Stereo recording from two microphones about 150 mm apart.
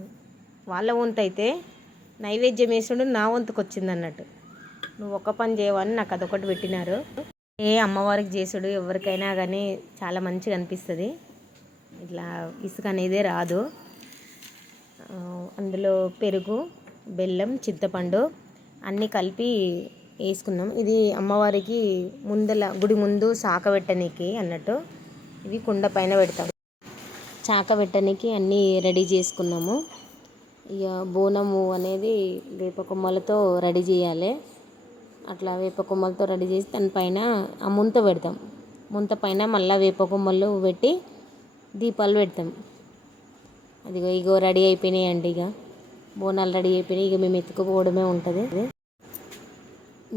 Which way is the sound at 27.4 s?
40° left (ahead or behind).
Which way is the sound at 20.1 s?
35° left (ahead or behind).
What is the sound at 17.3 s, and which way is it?
A woman's voice, centre (ahead or behind).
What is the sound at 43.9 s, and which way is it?
A woman's voice, 35° left (ahead or behind).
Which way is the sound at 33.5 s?
30° left (ahead or behind).